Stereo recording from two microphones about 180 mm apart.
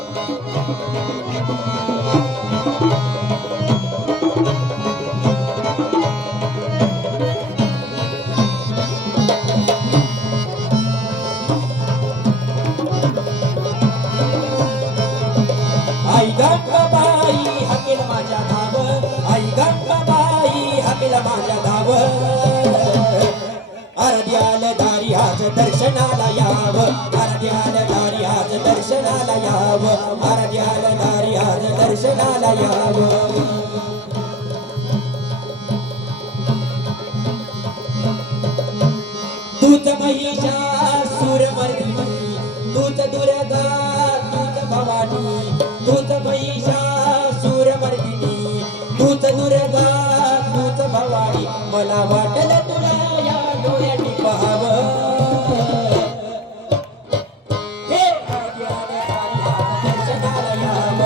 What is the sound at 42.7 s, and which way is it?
Music, 75° right (ahead or behind).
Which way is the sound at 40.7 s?
75° right (ahead or behind).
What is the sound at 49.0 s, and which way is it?
Music, 80° right.